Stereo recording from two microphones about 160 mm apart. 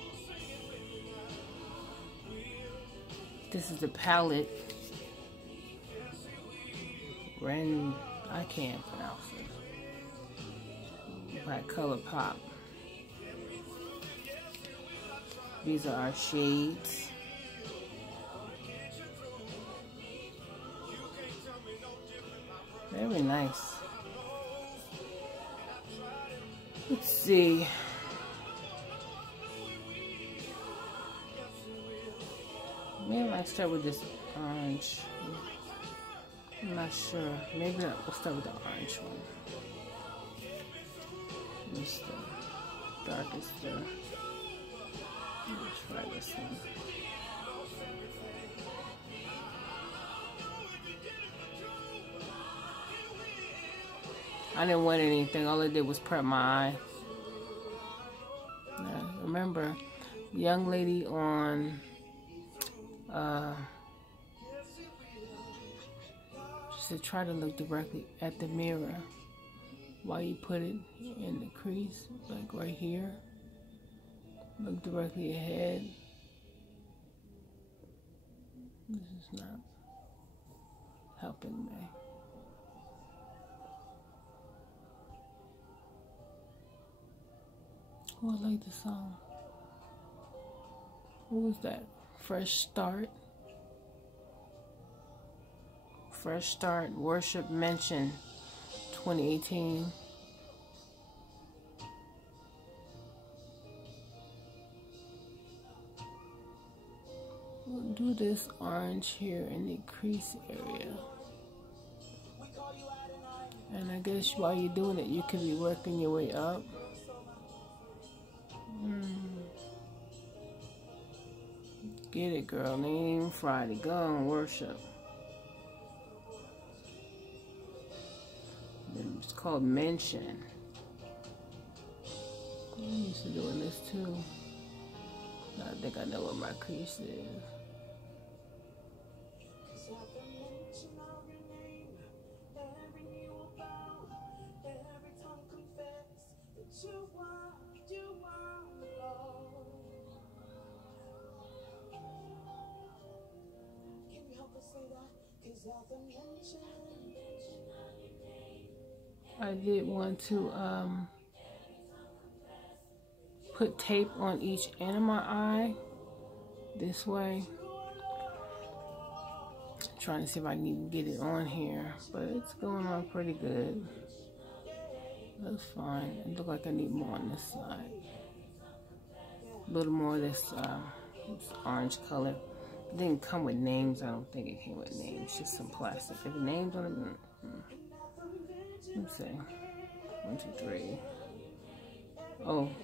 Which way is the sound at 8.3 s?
10° left (ahead or behind).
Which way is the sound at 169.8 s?
10° left (ahead or behind).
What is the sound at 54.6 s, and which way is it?
Speech, 10° left (ahead or behind).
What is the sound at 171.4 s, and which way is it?
Speech, 10° left (ahead or behind).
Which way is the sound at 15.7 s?
15° left (ahead or behind).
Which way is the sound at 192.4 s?
15° left (ahead or behind).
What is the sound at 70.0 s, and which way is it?
Speech, 10° left (ahead or behind).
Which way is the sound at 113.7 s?
10° left (ahead or behind).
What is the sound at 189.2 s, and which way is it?
Speech, 15° left (ahead or behind).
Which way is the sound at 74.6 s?
10° left (ahead or behind).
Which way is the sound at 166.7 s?
10° left (ahead or behind).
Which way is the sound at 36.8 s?
15° left (ahead or behind).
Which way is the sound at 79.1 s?
10° left (ahead or behind).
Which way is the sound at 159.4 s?
10° left (ahead or behind).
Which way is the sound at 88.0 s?
10° left (ahead or behind).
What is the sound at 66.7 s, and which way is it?
Speech, 10° left (ahead or behind).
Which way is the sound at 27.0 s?
15° left (ahead or behind).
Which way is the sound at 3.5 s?
15° left (ahead or behind).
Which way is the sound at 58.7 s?
10° left (ahead or behind).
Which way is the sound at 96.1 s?
15° left (ahead or behind).